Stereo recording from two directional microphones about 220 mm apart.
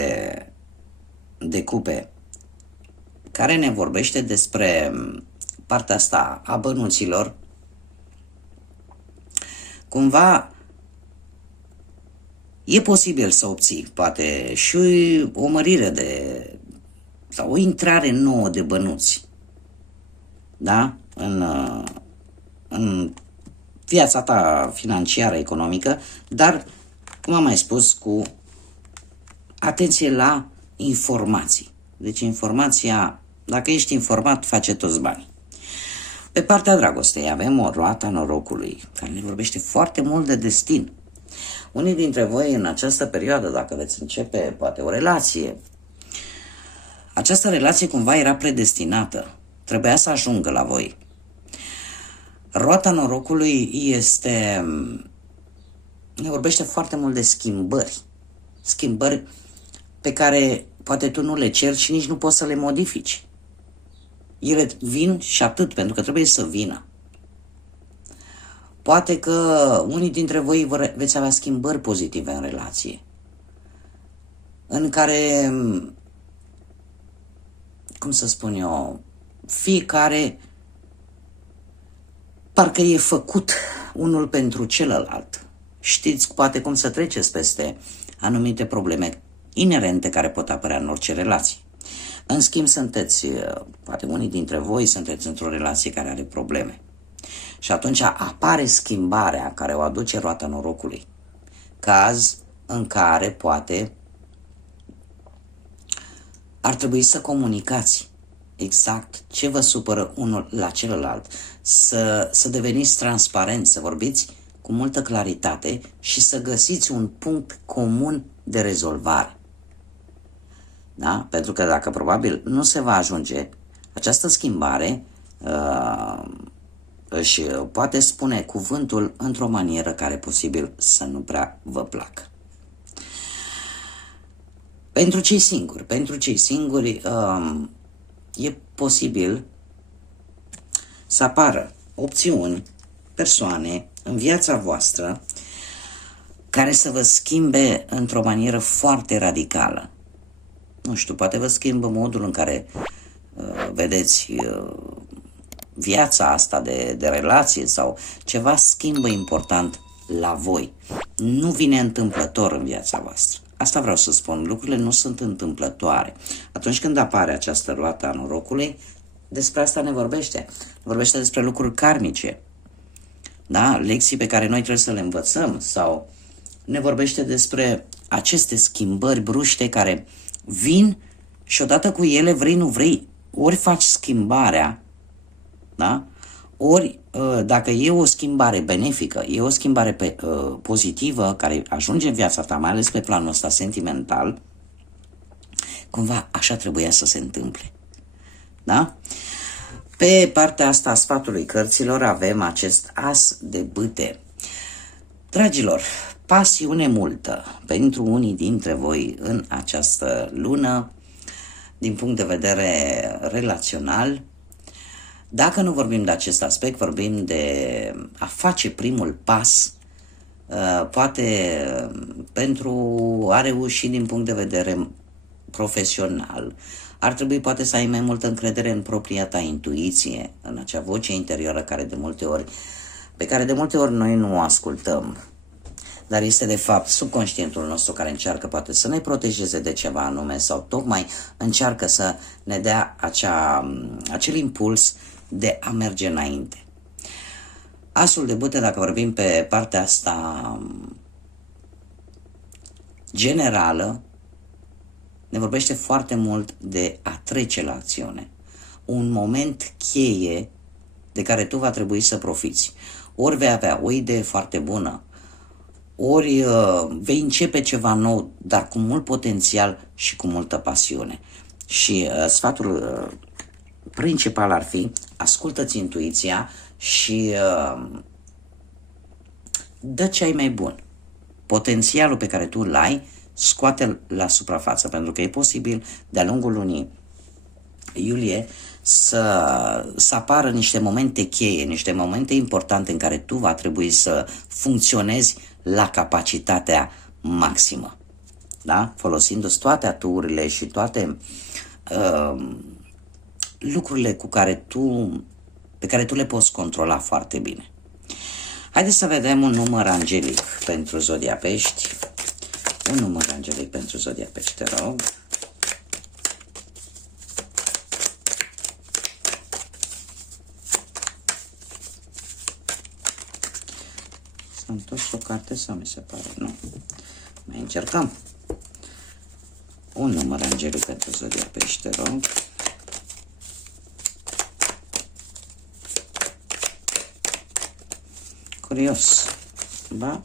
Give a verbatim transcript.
de cupe, care ne vorbește despre partea asta a bănuților, cumva e posibil să obții poate și o mărire de, sau o intrare nouă de bănuți, da? În, în viața ta financiară, economică, dar, cum am mai spus, cu atenție la informații. Deci informația, dacă ești informat, face toți banii. Pe partea dragostei avem o roată a norocului, care ne vorbește foarte mult de destin. Unii dintre voi în această perioadă, dacă veți începe poate o relație, această relație cumva era predestinată, trebuia să ajungă la voi. Roata norocului este, ne vorbește foarte mult de schimbări, schimbări pe care poate tu nu le ceri și nici nu poți să le modifici. Ele vin și atât, pentru că trebuie să vină. Poate că unii dintre voi veți avea schimbări pozitive în relație, în care, cum să spun eu, fiecare parcă e făcut unul pentru celălalt. Știți poate cum să treceți peste anumite probleme inerente care pot apărea în orice relație. În schimb, sunteți, poate unii dintre voi sunteți într-o relație care are probleme. Și atunci apare schimbarea care o aduce roata norocului. Caz în care poate ar trebui să comunicați exact ce vă supără unul la celălalt, să, să deveniți transparenți, să vorbiți cu multă claritate și să găsiți un punct comun de rezolvare. Da? Pentru că dacă probabil nu se va ajunge, această schimbare uh, își poate spune cuvântul într-o manieră care posibil să nu prea vă placă. Pentru cei singuri, pentru cei singuri uh, e posibil să apară opțiuni, persoane în viața voastră care să vă schimbe într-o manieră foarte radicală. Nu știu, poate vă schimbă modul în care uh, vedeți uh, viața asta de, de relație sau ceva schimbă important la voi. Nu vine întâmplător în viața voastră. Asta vreau să spun, lucrurile nu sunt întâmplătoare. Atunci când apare această roată a norocului, despre asta ne vorbește. Vorbește despre lucruri karmice, da? Lecții pe care noi trebuie să le învățăm, sau ne vorbește despre aceste schimbări bruște care vin și odată cu ele, vrei nu vrei, ori faci schimbarea Da? Ori, dacă e o schimbare benefică, e o schimbare pe, uh, pozitivă care ajunge în viața ta, mai ales pe planul ăsta sentimental, cumva așa trebuia să se întâmple. Da? Pe partea asta a sfatului cărților avem acest as de bâte. Dragilor, pasiune multă pentru unii dintre voi în această lună, din punct de vedere relațional. Dacă nu vorbim de acest aspect, vorbim de a face primul pas, poate pentru a reuși din punct de vedere profesional. Ar trebui poate să ai mai multă încredere în propria ta intuiție, în acea voce interioară care de multe ori, pe care de multe ori noi nu o ascultăm. Dar este de fapt subconștientul nostru care încearcă poate să ne protejeze de ceva anume sau tocmai încearcă să ne dea acea, acel impuls de a merge înainte. Asul de bâte, dacă vorbim pe partea asta generală, ne vorbește foarte mult de a trece la acțiune. Un moment cheie de care tu va trebui să profiți. Ori vei avea o idee foarte bună, ori uh, vei începe ceva nou, dar cu mult potențial și cu multă pasiune. Și uh, sfatul uh, principal ar fi, ascultă-ți intuiția și uh, dă ce ai mai bun. Potențialul pe care tu îl ai, scoate-l la suprafață, pentru că e posibil de-a lungul lunii iulie să, să apară niște momente cheie, niște momente importante în care tu va trebui să funcționezi la capacitatea maximă. Da? Folosindu-ți toate aturile și toate uh, lucrurile cu care tu, pe care tu le poți controla foarte bine. Haideți să vedem un număr angelic pentru Zodia Pești. Un număr angelic pentru Zodia Pești, te rog. S-a întors o carte sau mi se pare? Nu. Mai încercăm. Un număr angelic pentru Zodia Pești, te rog. Curios. Ba,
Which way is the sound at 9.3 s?
35° right (ahead or behind).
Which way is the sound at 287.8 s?
30° right (ahead or behind).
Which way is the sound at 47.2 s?
30° right (ahead or behind).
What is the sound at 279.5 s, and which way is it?
Speech, 25° right (ahead or behind).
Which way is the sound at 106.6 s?
20° right (ahead or behind).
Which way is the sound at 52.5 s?
30° right (ahead or behind).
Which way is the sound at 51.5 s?
30° right (ahead or behind).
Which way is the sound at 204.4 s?
30° right (ahead or behind).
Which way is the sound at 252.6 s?
30° right (ahead or behind).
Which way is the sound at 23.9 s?
25° right (ahead or behind).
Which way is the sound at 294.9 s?
30° right (ahead or behind).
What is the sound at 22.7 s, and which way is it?
Typing, 30° right (ahead or behind).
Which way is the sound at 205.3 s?
30° right (ahead or behind).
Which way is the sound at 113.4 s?
25° right (ahead or behind).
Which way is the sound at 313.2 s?
25° right (ahead or behind).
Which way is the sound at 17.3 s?
35° right (ahead or behind).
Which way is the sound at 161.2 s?
25° right (ahead or behind).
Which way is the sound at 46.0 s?
30° right (ahead or behind).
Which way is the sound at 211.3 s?
30° right (ahead or behind).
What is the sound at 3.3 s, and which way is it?
Speech, 30° right (ahead or behind).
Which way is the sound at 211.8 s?
30° right (ahead or behind).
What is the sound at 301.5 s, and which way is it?
Speech, 35° right (ahead or behind).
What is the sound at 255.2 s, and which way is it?
Speech, 30° right (ahead or behind).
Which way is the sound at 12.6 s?
30° right (ahead or behind).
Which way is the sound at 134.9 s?
25° right (ahead or behind).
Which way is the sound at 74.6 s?
20° right (ahead or behind).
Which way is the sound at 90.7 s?
30° right (ahead or behind).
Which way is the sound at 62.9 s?
25° right (ahead or behind).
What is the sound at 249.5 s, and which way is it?
Speech, 30° right (ahead or behind).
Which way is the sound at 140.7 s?
20° right (ahead or behind).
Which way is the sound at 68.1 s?
20° right (ahead or behind).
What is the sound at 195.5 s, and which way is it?
Speech, 30° right (ahead or behind).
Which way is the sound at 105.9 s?
20° right (ahead or behind).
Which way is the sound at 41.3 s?
25° right (ahead or behind).